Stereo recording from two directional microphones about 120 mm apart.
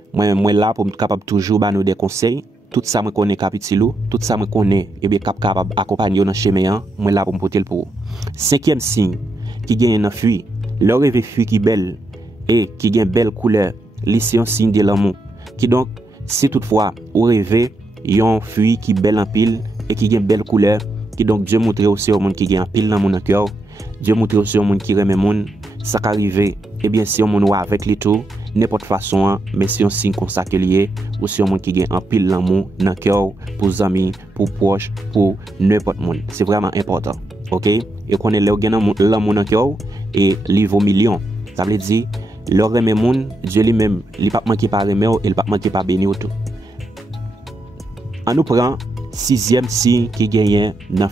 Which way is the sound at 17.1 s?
25° right (ahead or behind).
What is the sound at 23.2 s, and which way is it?
Speech, 20° right (ahead or behind).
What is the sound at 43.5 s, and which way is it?
Speech, 25° right (ahead or behind).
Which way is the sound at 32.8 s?
25° right (ahead or behind).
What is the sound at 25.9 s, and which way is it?
Speech, 25° right (ahead or behind).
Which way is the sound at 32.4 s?
Centre (ahead or behind).